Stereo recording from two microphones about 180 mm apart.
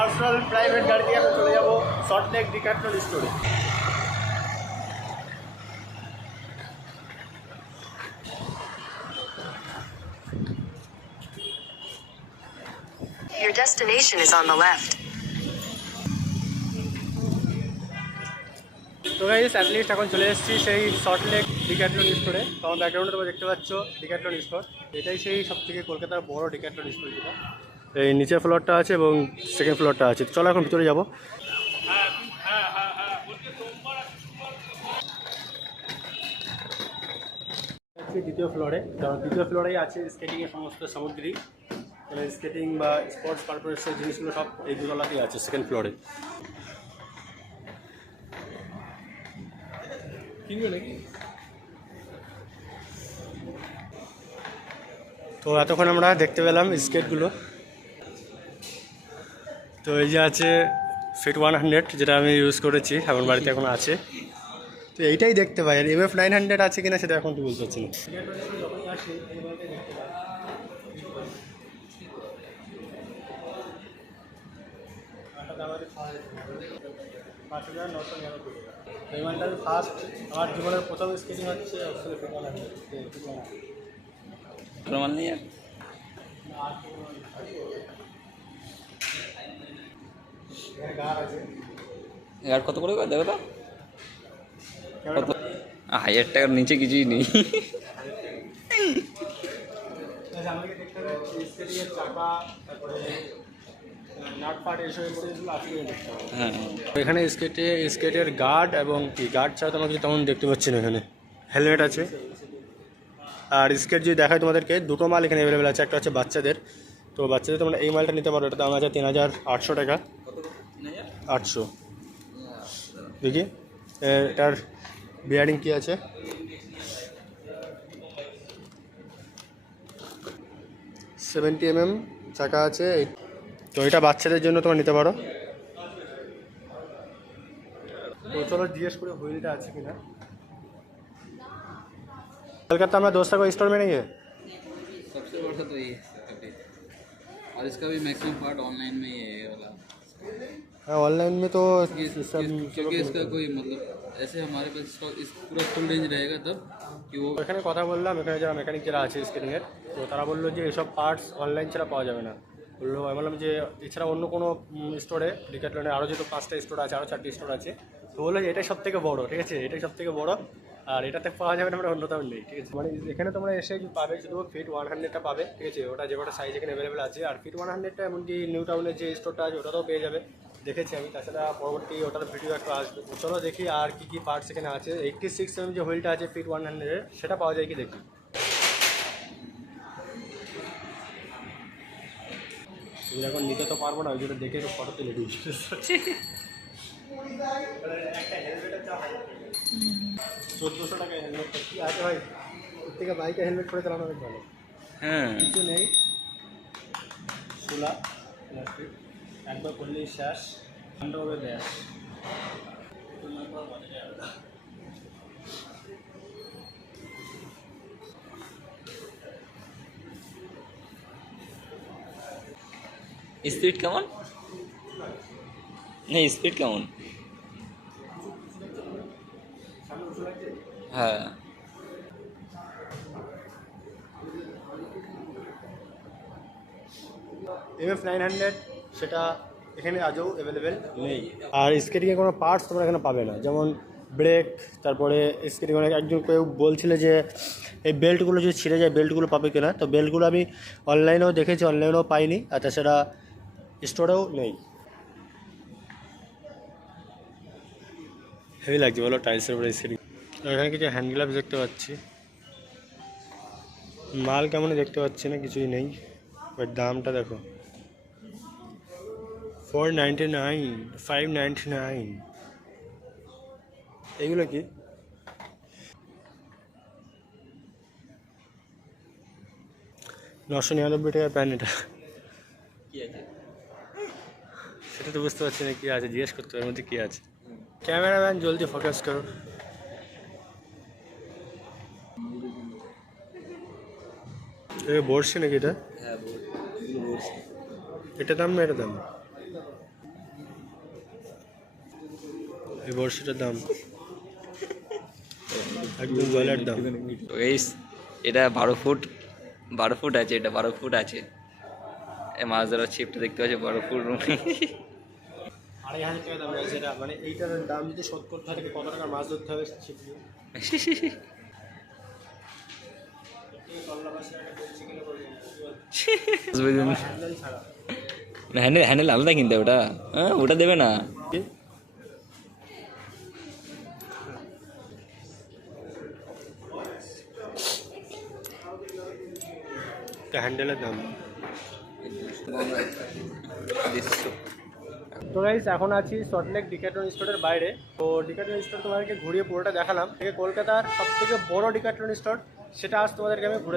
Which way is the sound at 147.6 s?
70° right (ahead or behind).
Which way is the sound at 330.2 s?
45° right (ahead or behind).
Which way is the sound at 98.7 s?
25° right (ahead or behind).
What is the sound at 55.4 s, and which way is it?
Speech, 20° right (ahead or behind).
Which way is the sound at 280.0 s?
10° right (ahead or behind).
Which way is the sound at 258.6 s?
20° right (ahead or behind).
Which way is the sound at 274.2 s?
15° right (ahead or behind).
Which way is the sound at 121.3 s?
20° right (ahead or behind).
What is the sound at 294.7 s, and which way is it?
Speech, 15° right (ahead or behind).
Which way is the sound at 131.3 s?
15° right (ahead or behind).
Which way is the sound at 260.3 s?
5° right (ahead or behind).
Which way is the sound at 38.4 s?
10° right (ahead or behind).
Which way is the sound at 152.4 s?
65° right (ahead or behind).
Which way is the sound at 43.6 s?
10° right (ahead or behind).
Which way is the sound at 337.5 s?
30° right (ahead or behind).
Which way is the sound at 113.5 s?
20° right (ahead or behind).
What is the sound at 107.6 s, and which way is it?
A man's voice, 10° right (ahead or behind).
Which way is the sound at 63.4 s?
20° right (ahead or behind).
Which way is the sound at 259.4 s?
25° right (ahead or behind).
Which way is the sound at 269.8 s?
5° right (ahead or behind).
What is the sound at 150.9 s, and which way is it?
Speech, 20° right (ahead or behind).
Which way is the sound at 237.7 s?
Centre (ahead or behind).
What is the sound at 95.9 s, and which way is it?
A man's voice, 20° right (ahead or behind).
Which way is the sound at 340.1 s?
15° right (ahead or behind).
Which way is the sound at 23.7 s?
Centre (ahead or behind).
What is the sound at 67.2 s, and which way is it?
Speech, 40° right (ahead or behind).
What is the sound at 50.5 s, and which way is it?
Speech, 25° left (ahead or behind).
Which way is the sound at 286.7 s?
10° right (ahead or behind).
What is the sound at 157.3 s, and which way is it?
A man's voice, 5° right (ahead or behind).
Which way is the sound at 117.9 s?
25° right (ahead or behind).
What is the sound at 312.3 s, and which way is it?
A man's voice, 5° right (ahead or behind).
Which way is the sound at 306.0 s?
5° right (ahead or behind).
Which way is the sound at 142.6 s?
Centre (ahead or behind).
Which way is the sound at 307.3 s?
5° left (ahead or behind).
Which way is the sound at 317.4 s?
Centre (ahead or behind).